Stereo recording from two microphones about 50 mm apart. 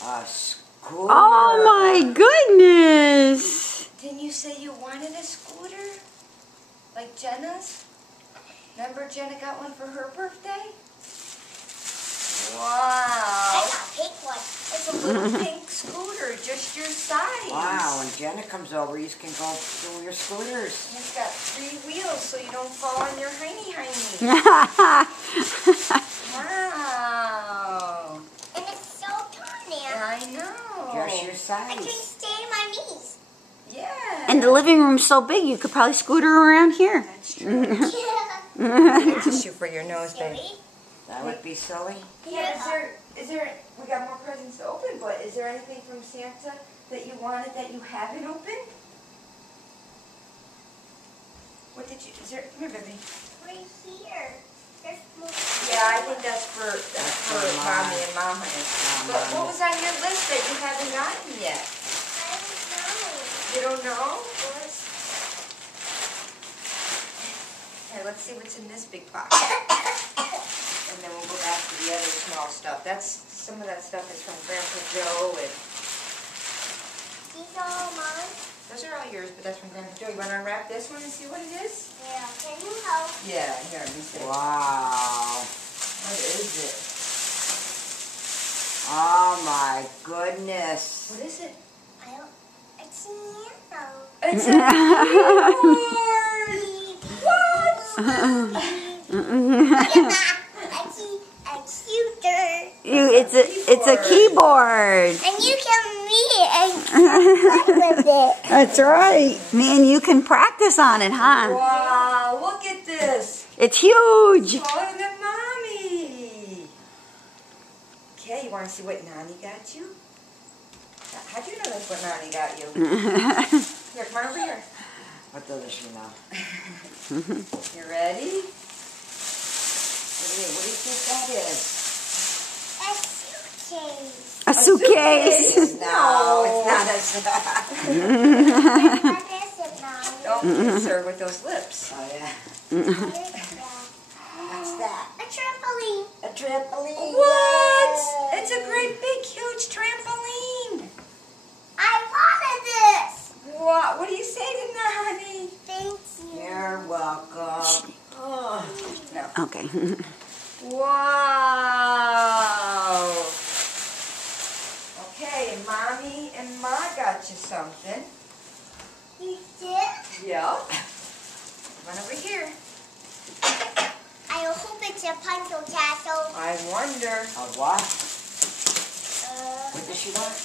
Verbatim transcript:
A scooter. Oh my goodness. Didn't you say you wanted a scooter? Like Jenna's? Remember Jenna got one for her birthday? Wow. I got a pink one. It's a little pink scooter, just your size. Wow, when Jenna comes over, you can go do your scooters. And it's got three wheels so you don't fall on your hiney hiney. Wow. And it's so tall now. I know. Just your size. I can stay on my knees. Yeah. And the living room's so big, you could probably scooter around here. That's true. Yeah. Tissue for your nose, babe. That would be silly. Yeah, is there, is there, we got more presents to open, but is there anything from Santa that you wanted that you haven't opened? What did you, is there, come here, baby. Right here. There's more. Yeah, I think that's for, that's, that's for, for Mommy and Mama. Mama. But what was on your list that you haven't gotten yet? I don't know. You don't know? Well, let's, okay, let's see what's in this big box. And then we'll go back to the other small stuff. That's, some of that stuff is from Grandpa Joe. And these are all mine? Those are all yours, but that's from Grandpa Joe. You want to unwrap this one and see what it is? Yeah. Can you help? Yeah, here, let me see. Wow. What is it? Oh my goodness. What is it? I don't, it's a mirror. It's a mirror. What? You, it's a it's a keyboard. And you can read it and play with it. That's right. Man, you can practice on it, huh? Wow, look at this. It's huge. Taller than Mommy. Okay, you want to see what Nani got you? How'd you know that's what Nani got you? Here, come on over here. What does she know? You ready? What do you, what do you think that is? A suitcase. A suitcase. No, it's not a suitcase. What is it, Mommy? Don't kiss her with those lips. Oh, yeah. What's that? A trampoline. A trampoline. What? Yay. It's a great big huge trampoline. I wanted this. What? What do you say to Nani? Thank you. You're welcome. Oh. No. Okay. Wow. Okay, and Mommy and Ma got you something. You did? Yeah. Run over here. I hope it's a Pencil Castle. I wonder. A what? Uh, what does she want?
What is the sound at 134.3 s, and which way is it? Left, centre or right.
A woman's voice, left.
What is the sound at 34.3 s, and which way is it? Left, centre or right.
A woman's voice, left.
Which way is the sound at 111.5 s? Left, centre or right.
Centre.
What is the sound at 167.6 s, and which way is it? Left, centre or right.
Speech, centre.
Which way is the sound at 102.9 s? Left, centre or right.
Left.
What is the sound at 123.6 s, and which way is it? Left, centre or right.
Speech, centre.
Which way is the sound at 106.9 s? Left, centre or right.
Left.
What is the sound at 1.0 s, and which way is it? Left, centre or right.
Speech, left.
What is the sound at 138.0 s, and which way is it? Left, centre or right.
Speech, left.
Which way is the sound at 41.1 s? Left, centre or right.
Left.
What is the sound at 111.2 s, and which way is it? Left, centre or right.
Speech, left.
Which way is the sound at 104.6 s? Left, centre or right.
Left.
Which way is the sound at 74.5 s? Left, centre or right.
Centre.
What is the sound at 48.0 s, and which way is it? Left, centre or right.
A woman's voice, centre.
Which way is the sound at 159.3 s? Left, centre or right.
Left.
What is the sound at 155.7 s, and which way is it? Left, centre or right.
Child singing, centre.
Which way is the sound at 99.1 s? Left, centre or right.
Left.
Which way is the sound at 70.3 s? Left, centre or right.
Centre.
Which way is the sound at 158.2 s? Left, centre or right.
Centre.